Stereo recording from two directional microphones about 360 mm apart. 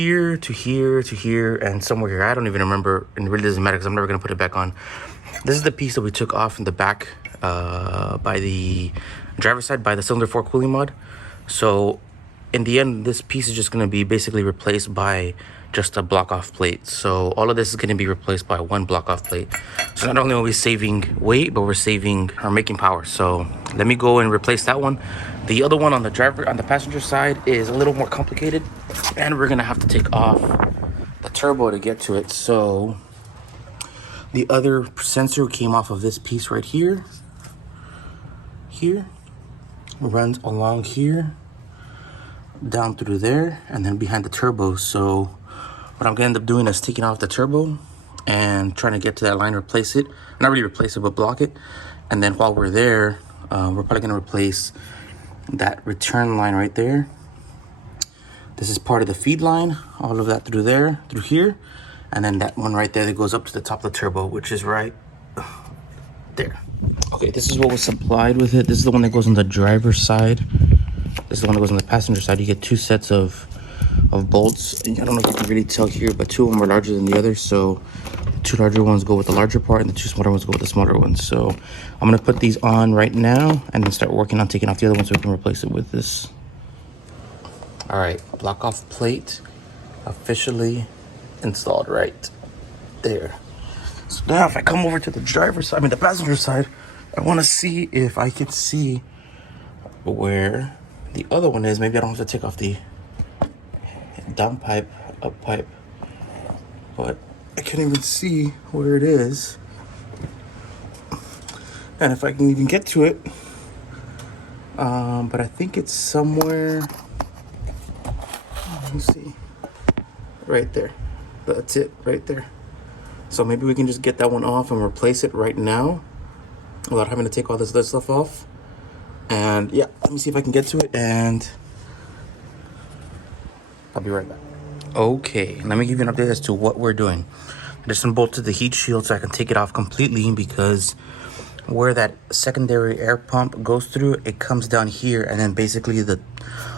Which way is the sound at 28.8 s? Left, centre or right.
Centre.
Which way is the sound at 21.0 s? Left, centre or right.
Centre.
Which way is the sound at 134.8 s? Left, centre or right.
Centre.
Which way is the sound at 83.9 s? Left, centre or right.
Centre.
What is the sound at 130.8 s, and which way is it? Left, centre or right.
Speech, centre.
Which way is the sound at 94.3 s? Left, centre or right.
Centre.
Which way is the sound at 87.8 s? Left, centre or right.
Centre.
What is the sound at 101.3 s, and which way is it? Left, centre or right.
Speech, left.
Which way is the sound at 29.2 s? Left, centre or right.
Centre.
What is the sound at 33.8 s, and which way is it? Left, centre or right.
Speech, right.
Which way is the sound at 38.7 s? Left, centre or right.
Centre.